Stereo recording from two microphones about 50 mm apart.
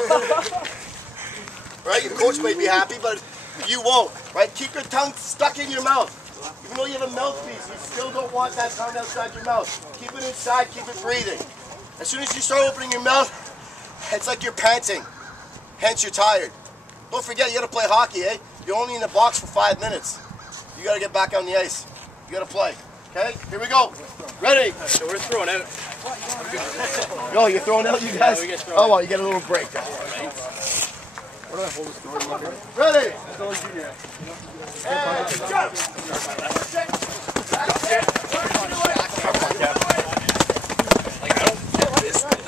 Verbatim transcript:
Right, your coach might be happy, but you won't. Right, keep your tongue stuck in your mouth. Even though you have a mouthpiece, you still don't want that tongue outside your mouth. Keep it inside, keep it breathing. As soon as you start opening your mouth, it's like you're panting. Hence, you're tired. Don't forget, you got to play hockey, eh? You're only in the box for five minutes. You got to get back on the ice. You got to play. Okay? Here we go. Ready? So we're throwing out. No, you're throwing out, you guys? Yeah, we oh, well, you get a little break. What do I hold the story? Ready? And jump! That's it. Like, I don't get this.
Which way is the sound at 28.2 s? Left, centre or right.
Left.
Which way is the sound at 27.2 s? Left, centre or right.
Left.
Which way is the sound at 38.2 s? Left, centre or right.
Centre.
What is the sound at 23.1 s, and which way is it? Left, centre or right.
Speech, centre.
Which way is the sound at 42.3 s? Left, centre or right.
Centre.